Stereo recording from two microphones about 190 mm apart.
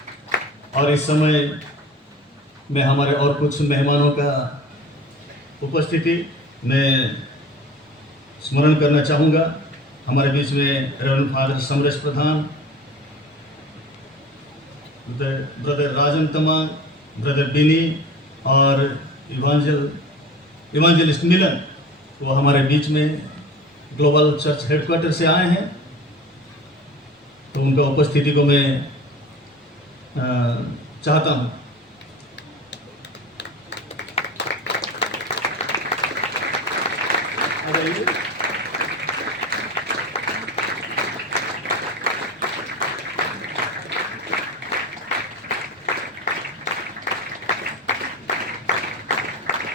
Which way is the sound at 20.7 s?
60° left (ahead or behind).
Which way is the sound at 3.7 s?
45° left (ahead or behind).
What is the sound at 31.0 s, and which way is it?
A man's voice, 60° left (ahead or behind).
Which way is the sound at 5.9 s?
55° left (ahead or behind).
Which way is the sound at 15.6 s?
60° left (ahead or behind).